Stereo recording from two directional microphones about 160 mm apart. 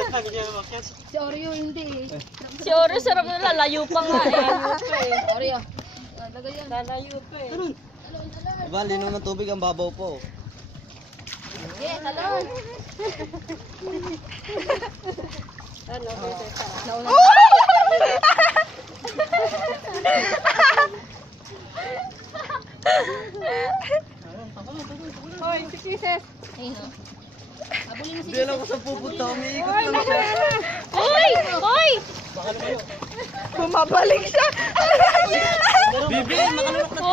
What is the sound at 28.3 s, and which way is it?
Speech, 10° left (ahead or behind).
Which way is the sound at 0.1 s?
40° right (ahead or behind).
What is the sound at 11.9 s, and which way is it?
Speech, 10° right (ahead or behind).